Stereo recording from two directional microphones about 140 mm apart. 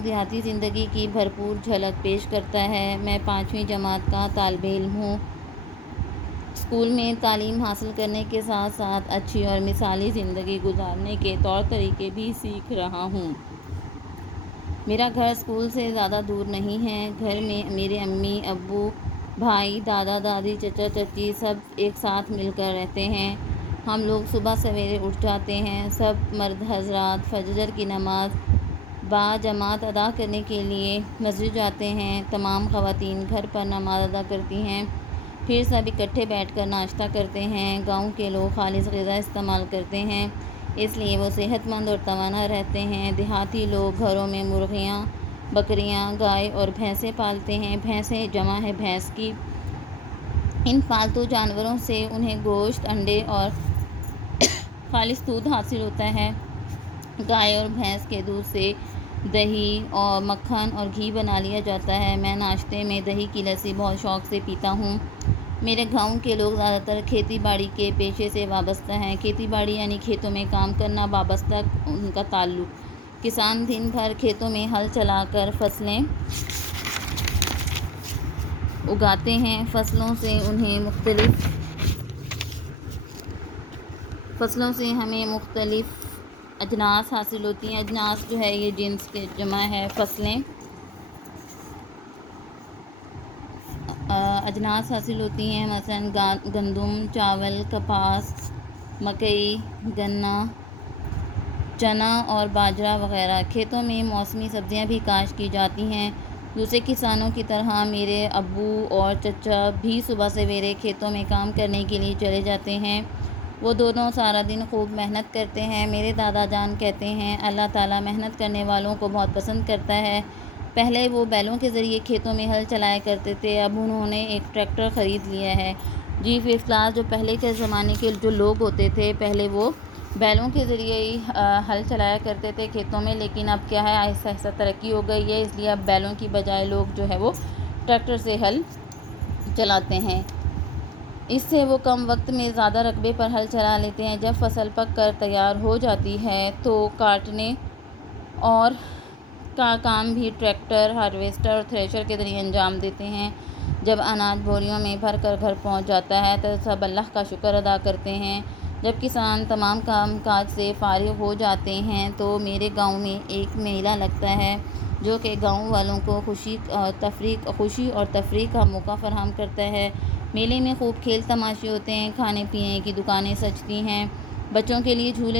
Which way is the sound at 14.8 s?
45° left (ahead or behind).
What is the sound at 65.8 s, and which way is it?
A woman's voice, 40° left (ahead or behind).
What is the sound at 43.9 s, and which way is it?
A woman's voice, 40° left (ahead or behind).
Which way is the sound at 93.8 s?
50° left (ahead or behind).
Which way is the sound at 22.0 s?
45° left (ahead or behind).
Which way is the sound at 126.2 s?
35° left (ahead or behind).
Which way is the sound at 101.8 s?
50° left (ahead or behind).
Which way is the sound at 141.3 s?
35° left (ahead or behind).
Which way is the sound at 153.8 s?
35° left (ahead or behind).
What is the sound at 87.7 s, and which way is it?
Speech, 40° left (ahead or behind).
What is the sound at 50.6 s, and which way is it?
A woman's voice, 40° left (ahead or behind).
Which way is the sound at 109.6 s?
50° left (ahead or behind).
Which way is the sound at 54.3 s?
55° left (ahead or behind).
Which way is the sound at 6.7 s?
40° left (ahead or behind).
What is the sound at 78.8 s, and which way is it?
A woman's voice, 35° left (ahead or behind).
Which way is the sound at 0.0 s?
45° left (ahead or behind).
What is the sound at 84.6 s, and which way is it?
A woman's voice, 30° left (ahead or behind).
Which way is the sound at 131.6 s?
35° left (ahead or behind).